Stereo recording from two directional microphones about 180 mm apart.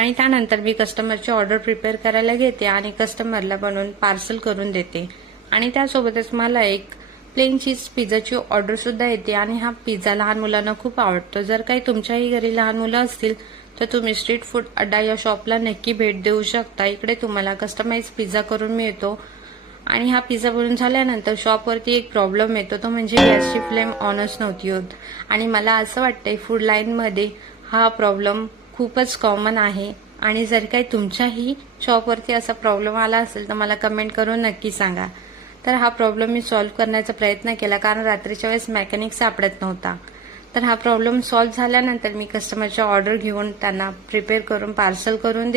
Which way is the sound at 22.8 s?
20° right (ahead or behind).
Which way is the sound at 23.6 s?
25° right (ahead or behind).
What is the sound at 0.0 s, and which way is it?
Speech, 35° right (ahead or behind).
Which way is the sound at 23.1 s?
Centre (ahead or behind).